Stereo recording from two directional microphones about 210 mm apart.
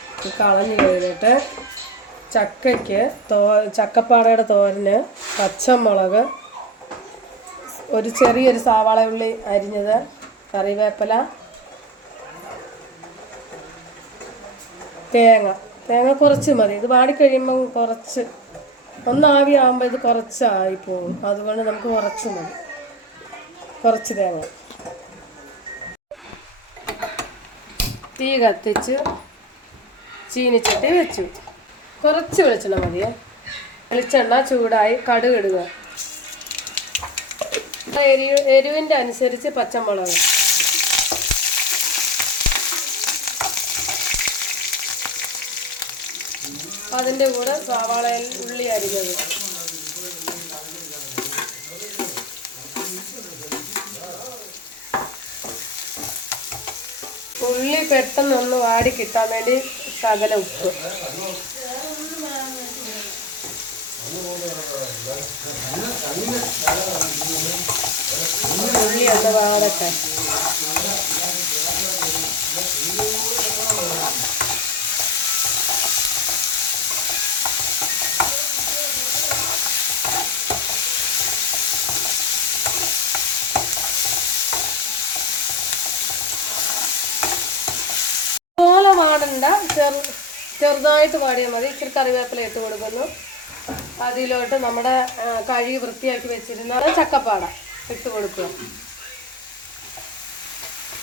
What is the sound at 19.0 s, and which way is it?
A woman's voice, 35° left (ahead or behind).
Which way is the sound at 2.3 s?
45° left (ahead or behind).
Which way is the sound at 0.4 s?
50° left (ahead or behind).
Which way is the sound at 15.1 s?
35° left (ahead or behind).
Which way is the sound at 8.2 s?
15° left (ahead or behind).